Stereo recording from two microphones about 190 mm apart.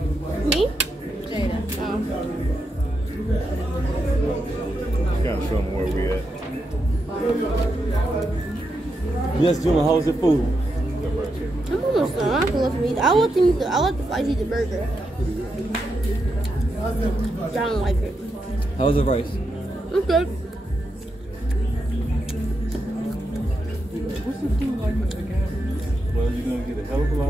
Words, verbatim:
Me? Jada. Oh. Just gotta show them where we at. Yes, Juma, how's the food? I'm almost done. I have to let them eat. I let them eat the, I let the flies eat the burger. I don't like it. How's the rice? It's good. What's the food like again? Well, you're gonna get a hell of a lot.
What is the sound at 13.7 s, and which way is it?
A woman's voice, centre (ahead or behind).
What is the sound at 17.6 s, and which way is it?
A woman's voice, centre (ahead or behind).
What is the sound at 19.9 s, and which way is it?
A woman's voice, centre (ahead or behind).